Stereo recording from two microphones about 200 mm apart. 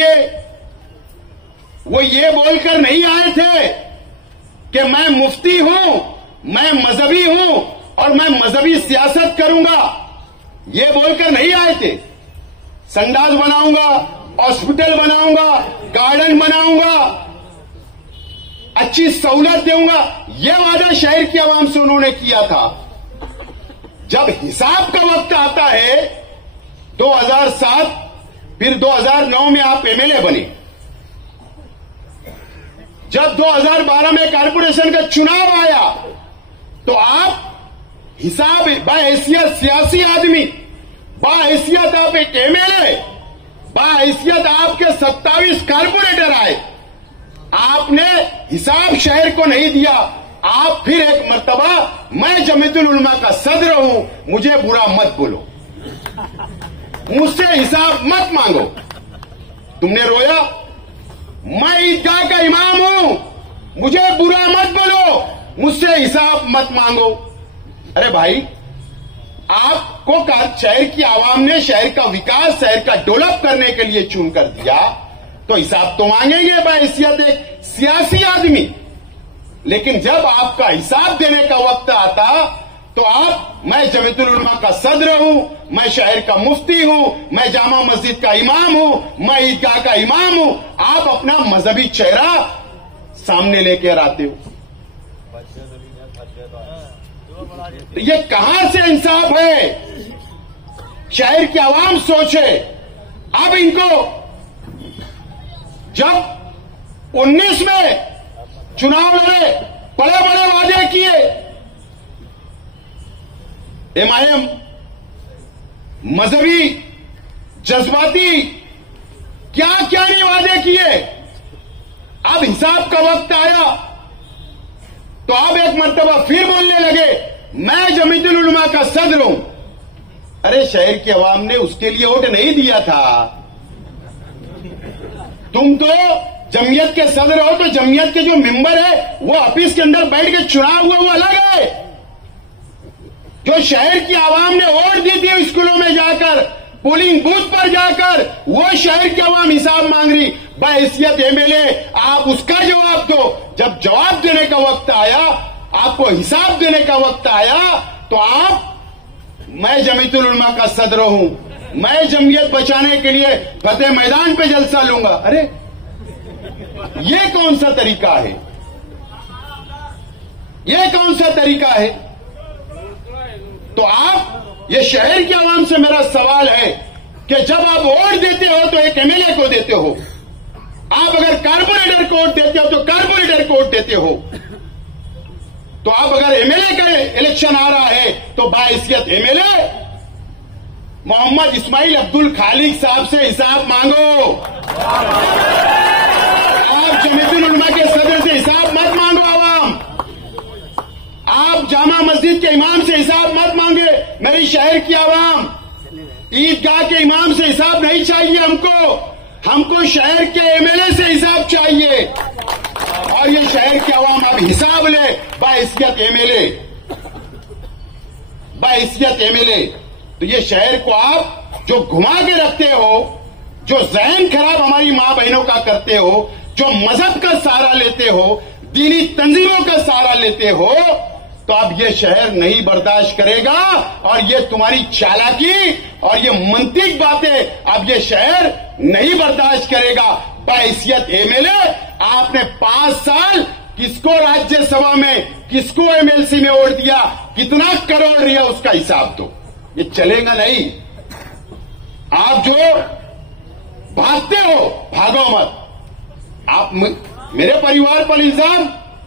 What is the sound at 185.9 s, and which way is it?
A man's voice, 55° right (ahead or behind).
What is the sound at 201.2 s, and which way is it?
A man's voice, 55° right (ahead or behind).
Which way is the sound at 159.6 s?
55° right (ahead or behind).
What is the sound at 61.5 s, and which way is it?
A man's voice, 55° right (ahead or behind).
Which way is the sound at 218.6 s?
55° right (ahead or behind).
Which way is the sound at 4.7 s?
55° right (ahead or behind).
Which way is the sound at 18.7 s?
55° right (ahead or behind).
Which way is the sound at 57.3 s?
60° right (ahead or behind).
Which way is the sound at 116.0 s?
55° right (ahead or behind).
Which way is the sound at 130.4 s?
55° right (ahead or behind).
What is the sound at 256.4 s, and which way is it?
A man's voice, 55° right (ahead or behind).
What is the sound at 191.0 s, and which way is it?
A man's voice, 55° right (ahead or behind).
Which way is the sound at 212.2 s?
50° right (ahead or behind).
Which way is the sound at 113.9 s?
55° right (ahead or behind).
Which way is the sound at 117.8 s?
55° right (ahead or behind).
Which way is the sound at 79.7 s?
60° right (ahead or behind).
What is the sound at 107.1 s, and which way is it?
A man's voice, 55° right (ahead or behind).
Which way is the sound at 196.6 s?
55° right (ahead or behind).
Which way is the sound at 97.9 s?
55° right (ahead or behind).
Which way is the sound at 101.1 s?
60° right (ahead or behind).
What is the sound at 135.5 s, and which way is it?
A man's voice, 55° right (ahead or behind).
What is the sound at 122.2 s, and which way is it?
A man's voice, 55° right (ahead or behind).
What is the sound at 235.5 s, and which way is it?
A man's voice, 55° right (ahead or behind).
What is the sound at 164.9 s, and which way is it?
A man's voice, 60° right (ahead or behind).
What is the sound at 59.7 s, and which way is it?
A man's voice, 55° right (ahead or behind).